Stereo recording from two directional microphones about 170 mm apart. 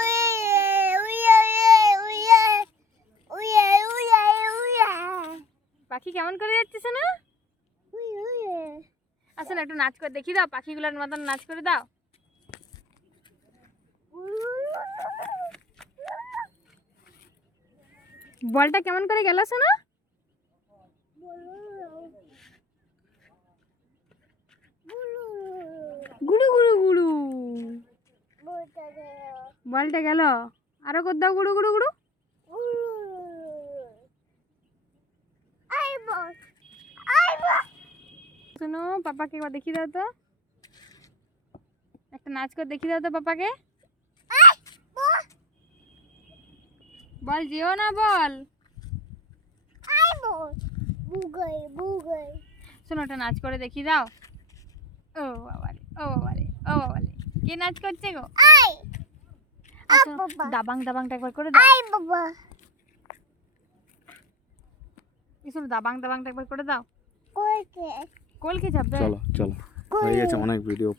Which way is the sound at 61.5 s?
10° right (ahead or behind).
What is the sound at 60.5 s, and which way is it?
Speech, 5° left (ahead or behind).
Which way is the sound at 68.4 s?
5° left (ahead or behind).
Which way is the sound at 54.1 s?
20° left (ahead or behind).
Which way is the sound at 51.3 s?
20° right (ahead or behind).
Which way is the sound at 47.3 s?
5° left (ahead or behind).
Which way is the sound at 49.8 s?
20° right (ahead or behind).